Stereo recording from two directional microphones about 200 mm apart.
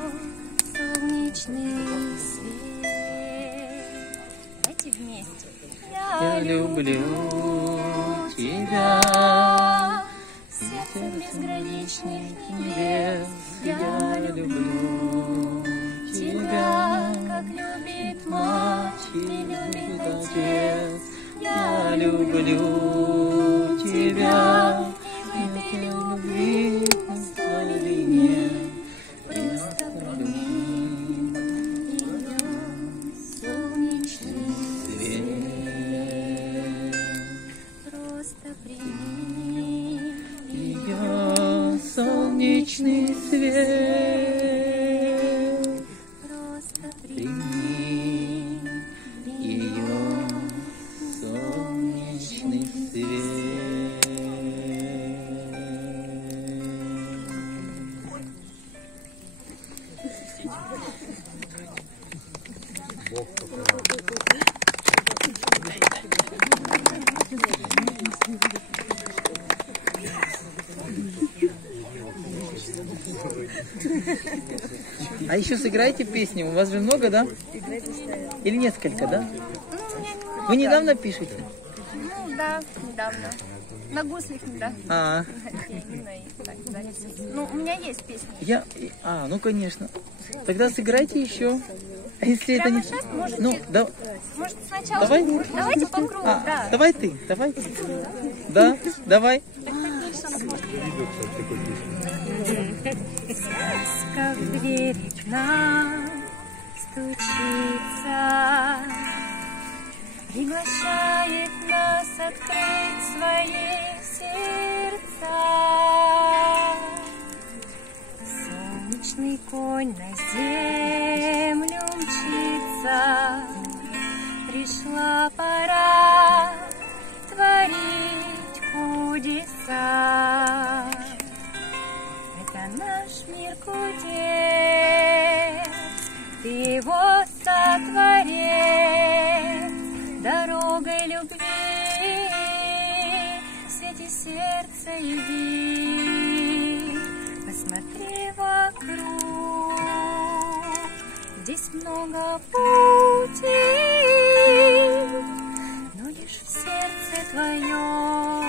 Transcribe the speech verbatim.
Солнечный свет. Давайте вместе. Я, Я люблю тебя. Сердце безграничных небес. Я люблю тебя, как любит мать и любит отец. Я люблю тебя, этой любви оставили нет. Просто прими ее солнечный свет. Просто прими ее солнечный свет. Просто прими ее солнечный свет. А еще сыграйте песни. У вас же много, да? Или несколько, да? Вы недавно пишете? Ну да, недавно. На гуслях недавно. А. Ну, у меня есть песни. Я... А, ну конечно. Тогда сыграйте еще. А если Прямо это не... сейчас можете... Ну, да... Может сначала... Давай. Давайте по кругу, а, да. Давай ты, давай. Да, давай. Сказка в дверь к нам стучится, приглашает нас открыть свои сердца. Солнечный конь на землю мчится, пришла пора творить чудеса. Это наш мир кудес, ты его сотворец, дорогой любви в свете сердца иди. Посмотри вокруг, здесь много путей, но лишь в сердце твоем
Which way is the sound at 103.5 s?
10° right (ahead or behind).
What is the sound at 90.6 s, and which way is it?
Speech, 55° right (ahead or behind).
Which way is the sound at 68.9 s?
40° left (ahead or behind).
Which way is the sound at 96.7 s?
60° right (ahead or behind).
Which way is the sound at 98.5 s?
55° right (ahead or behind).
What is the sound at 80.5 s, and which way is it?
Speech, 60° right (ahead or behind).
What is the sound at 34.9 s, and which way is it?
Music, 55° right (ahead or behind).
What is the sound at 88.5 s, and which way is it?
Speech, 60° right (ahead or behind).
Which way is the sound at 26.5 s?
55° right (ahead or behind).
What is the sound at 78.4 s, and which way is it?
Speech, 60° right (ahead or behind).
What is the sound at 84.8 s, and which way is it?
Speech, 60° right (ahead or behind).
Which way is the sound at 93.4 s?
55° right (ahead or behind).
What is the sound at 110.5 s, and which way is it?
Music, 15° right (ahead or behind).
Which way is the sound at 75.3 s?
60° right (ahead or behind).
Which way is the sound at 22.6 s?
55° right (ahead or behind).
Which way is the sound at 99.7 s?
50° left (ahead or behind).